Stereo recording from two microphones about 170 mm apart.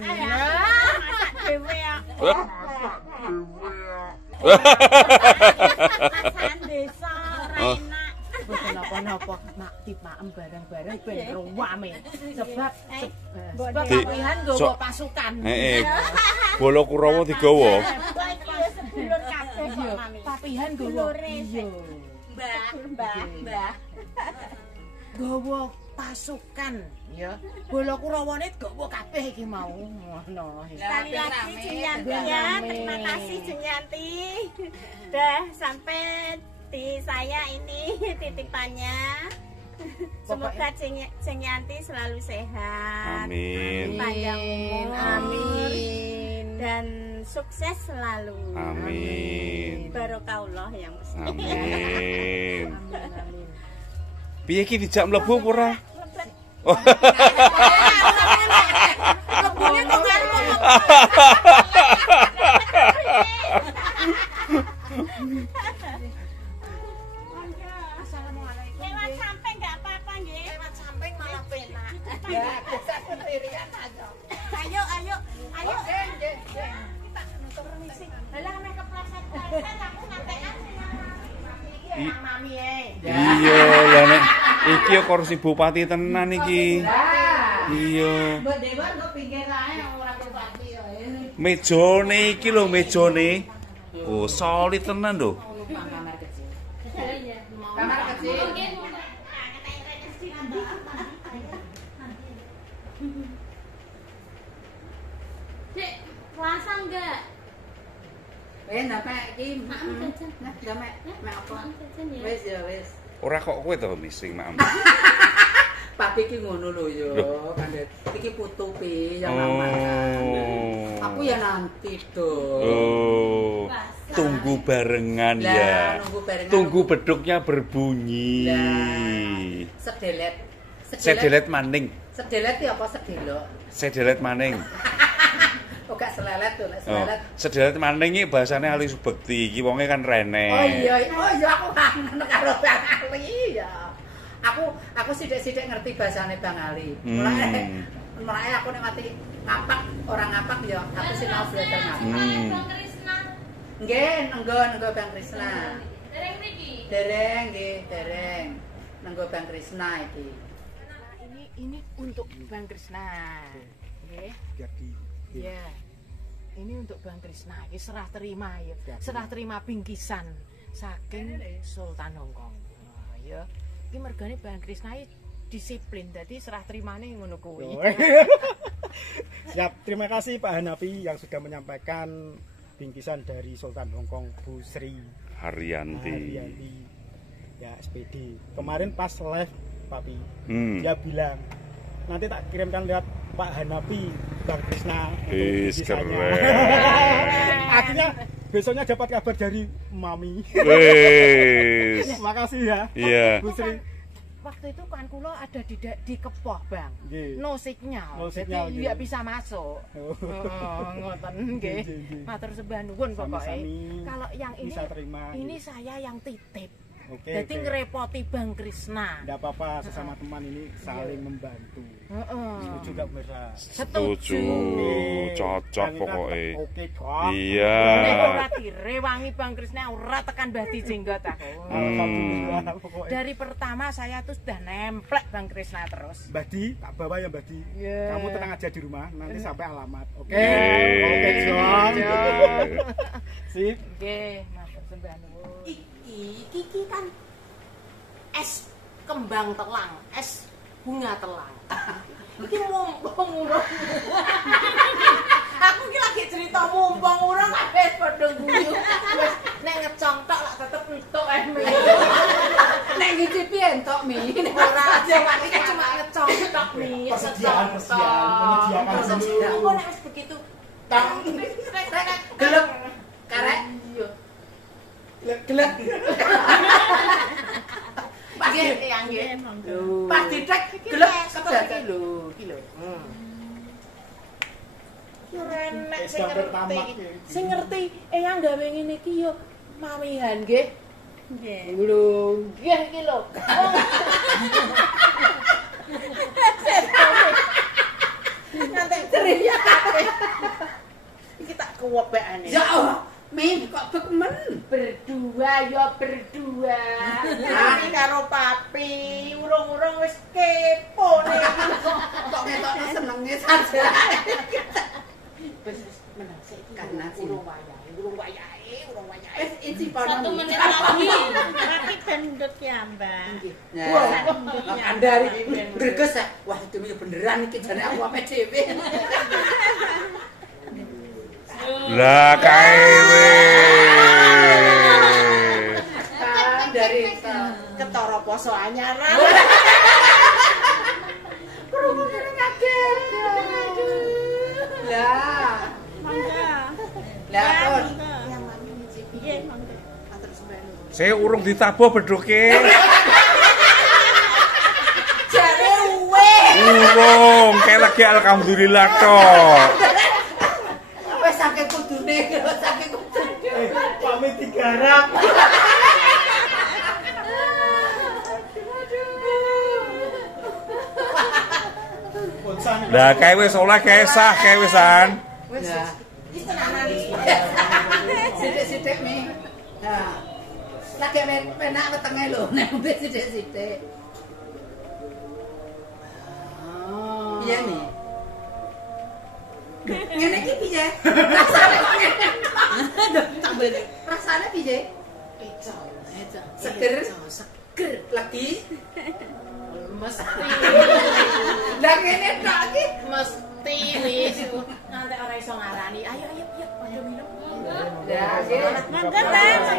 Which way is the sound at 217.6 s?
10° right (ahead or behind).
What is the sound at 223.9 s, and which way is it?
Speech, 5° right (ahead or behind).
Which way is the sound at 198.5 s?
30° right (ahead or behind).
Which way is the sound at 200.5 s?
Centre (ahead or behind).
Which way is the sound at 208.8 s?
5° right (ahead or behind).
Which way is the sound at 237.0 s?
20° right (ahead or behind).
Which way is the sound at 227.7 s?
5° right (ahead or behind).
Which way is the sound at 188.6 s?
35° right (ahead or behind).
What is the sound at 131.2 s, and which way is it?
Speech, 5° right (ahead or behind).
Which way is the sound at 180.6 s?
20° right (ahead or behind).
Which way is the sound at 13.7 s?
Centre (ahead or behind).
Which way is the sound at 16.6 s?
5° right (ahead or behind).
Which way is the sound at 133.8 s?
Centre (ahead or behind).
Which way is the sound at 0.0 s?
10° left (ahead or behind).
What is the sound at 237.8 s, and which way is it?
A woman's voice, centre (ahead or behind).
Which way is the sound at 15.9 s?
20° left (ahead or behind).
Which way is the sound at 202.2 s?
30° right (ahead or behind).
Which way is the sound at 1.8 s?
5° left (ahead or behind).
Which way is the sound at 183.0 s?
30° right (ahead or behind).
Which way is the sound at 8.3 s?
10° left (ahead or behind).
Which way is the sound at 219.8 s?
10° right (ahead or behind).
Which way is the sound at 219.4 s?
30° right (ahead or behind).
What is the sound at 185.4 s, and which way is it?
Speech, centre (ahead or behind).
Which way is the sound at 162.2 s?
5° left (ahead or behind).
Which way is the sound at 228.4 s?
5° left (ahead or behind).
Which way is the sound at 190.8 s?
35° right (ahead or behind).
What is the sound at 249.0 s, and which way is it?
A woman's voice, 10° right (ahead or behind).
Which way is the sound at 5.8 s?
Centre (ahead or behind).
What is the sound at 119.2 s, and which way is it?
Speech, centre (ahead or behind).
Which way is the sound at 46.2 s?
10° right (ahead or behind).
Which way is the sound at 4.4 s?
Centre (ahead or behind).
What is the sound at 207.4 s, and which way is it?
Speech, 10° left (ahead or behind).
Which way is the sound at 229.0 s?
10° right (ahead or behind).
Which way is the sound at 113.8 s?
Centre (ahead or behind).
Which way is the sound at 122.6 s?
5° right (ahead or behind).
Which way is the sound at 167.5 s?
Centre (ahead or behind).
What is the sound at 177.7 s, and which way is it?
Speech, 30° right (ahead or behind).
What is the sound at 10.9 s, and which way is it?
Speech, 10° left (ahead or behind).